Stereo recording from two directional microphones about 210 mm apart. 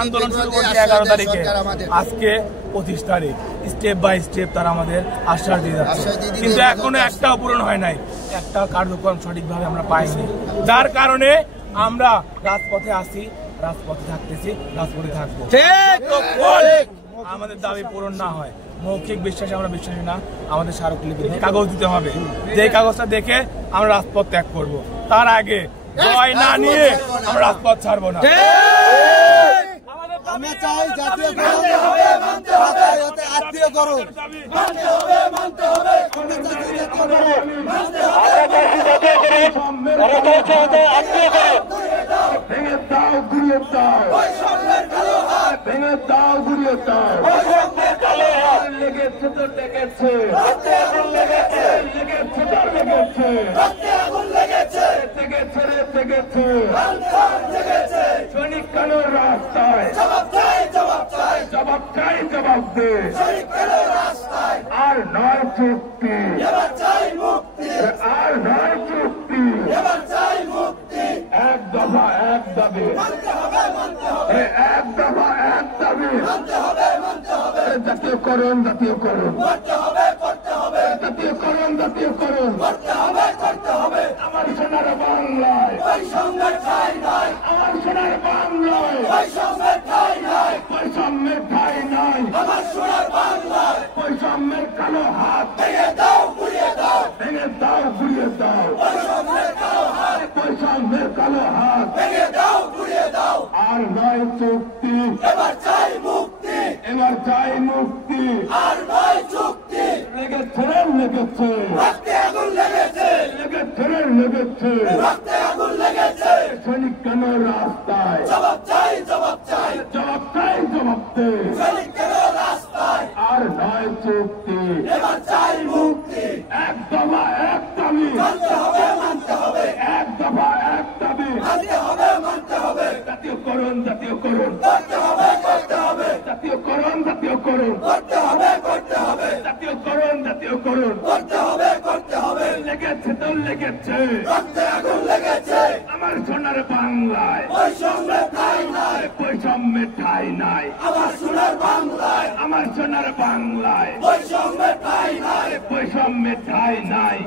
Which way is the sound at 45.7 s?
50° left (ahead or behind).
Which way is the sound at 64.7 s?
50° left (ahead or behind).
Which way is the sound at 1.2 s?
50° right (ahead or behind).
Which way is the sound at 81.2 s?
50° left (ahead or behind).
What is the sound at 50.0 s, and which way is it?
Battle cry, 40° left (ahead or behind).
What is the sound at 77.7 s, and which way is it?
A man's voice, 50° left (ahead or behind).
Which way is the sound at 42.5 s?
50° left (ahead or behind).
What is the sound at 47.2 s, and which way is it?
Battle cry, 30° left (ahead or behind).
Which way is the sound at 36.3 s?
50° left (ahead or behind).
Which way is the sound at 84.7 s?
45° left (ahead or behind).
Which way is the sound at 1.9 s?
5° right (ahead or behind).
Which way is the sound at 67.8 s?
50° left (ahead or behind).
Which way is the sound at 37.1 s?
35° left (ahead or behind).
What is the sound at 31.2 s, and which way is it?
Speech, 40° left (ahead or behind).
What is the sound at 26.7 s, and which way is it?
A man's voice, 5° right (ahead or behind).